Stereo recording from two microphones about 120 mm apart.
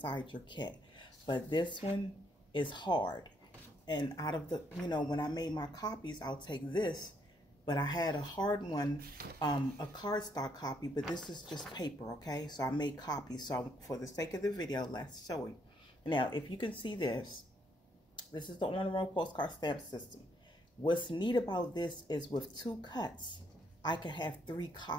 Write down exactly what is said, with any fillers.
inside your cat. But this one is hard. And out of the, you know, when I made my copies, I'll take this. But I had a hard one, um, a cardstock copy, but this is just paper, okay? So I made copies. So for the sake of the video, let's show you. Now, if you can see this, this is the On the Road postcard stamp system. What's neat about this is with two cuts, I can have three copies.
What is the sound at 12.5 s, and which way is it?
Speech, 35° left (ahead or behind).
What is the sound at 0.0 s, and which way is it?
Speech, 40° left (ahead or behind).